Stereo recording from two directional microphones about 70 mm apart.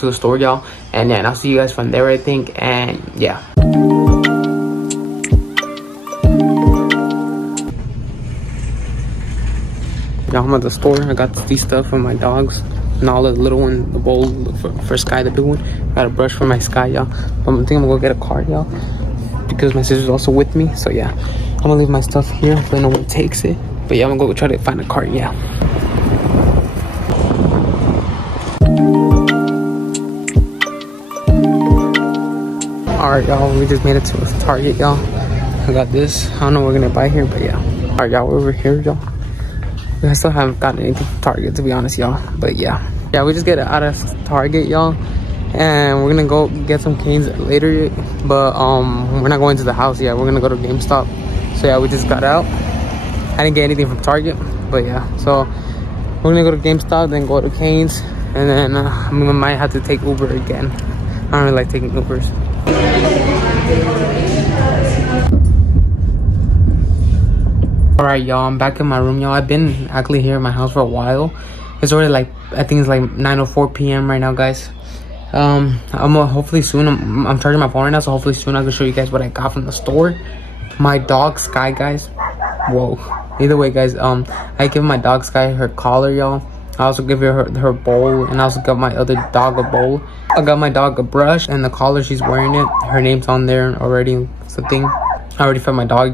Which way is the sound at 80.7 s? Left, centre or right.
Left.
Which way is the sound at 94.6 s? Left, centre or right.
Left.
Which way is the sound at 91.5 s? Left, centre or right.
Left.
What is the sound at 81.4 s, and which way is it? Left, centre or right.
Speech, left.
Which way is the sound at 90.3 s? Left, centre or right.
Centre.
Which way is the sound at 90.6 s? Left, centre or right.
Left.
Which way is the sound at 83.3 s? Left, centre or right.
Left.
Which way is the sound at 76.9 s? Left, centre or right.
Left.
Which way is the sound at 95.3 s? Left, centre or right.
Left.